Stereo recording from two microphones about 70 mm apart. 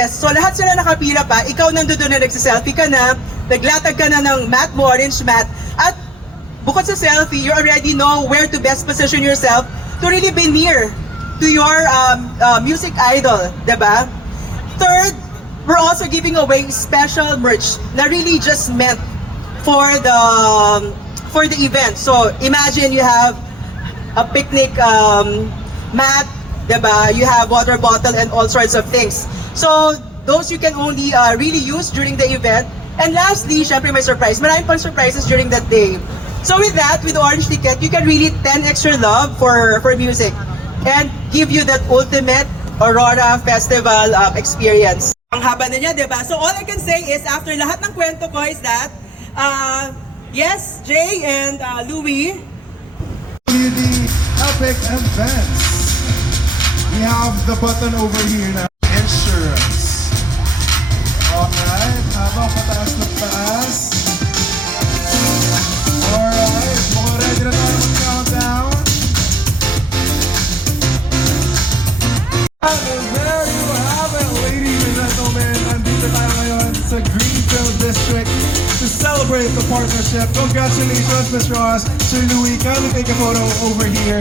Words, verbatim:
So lahat sila nakapila pa, ikaw nandoon na nagsiselfie ka na, naglatag ka na ng mat mo, orange mat, at bukod sa selfie, you already know where to best position yourself to really be near to your um, uh, music idol, diba? Third, we're also giving away special merch na really just meant for the um, for the event. So imagine you have a picnic um, mat, diba? You have water bottle and all sorts of things. So those you can only uh, really use during the event. And lastly, syempre may surprise. Maraming pang surprises during that day. So with that, with the Orange Ticket, you can really ten extra love for, for music and give you that ultimate Aurora Festival uh, experience. Ang haba na niya, diba? So all I can say is, after lahat ng kwento ko is that, uh, yes, Jay and uh, Louie. The epic events. We have the button over here now. Insurance. Alright, habang pataas na pataas. Alright, mukhang ready na tayo mag-countdown. And there you have it, ladies and gentlemen. Nandito tayo ngayon sa Greenfield District to celebrate the partnership. Congratulations, Miz Ross. Sir Louie, kindly take a photo over here.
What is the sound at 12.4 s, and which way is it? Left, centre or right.
Speech, left.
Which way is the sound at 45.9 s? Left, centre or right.
Left.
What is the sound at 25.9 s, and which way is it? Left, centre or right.
Speech, left.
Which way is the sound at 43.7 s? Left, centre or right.
Left.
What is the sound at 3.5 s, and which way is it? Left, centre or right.
Speech, left.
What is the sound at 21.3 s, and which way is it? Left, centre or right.
Speech, left.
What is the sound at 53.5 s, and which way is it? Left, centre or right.
Music, left.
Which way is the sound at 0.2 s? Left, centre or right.
Left.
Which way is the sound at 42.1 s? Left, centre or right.
Left.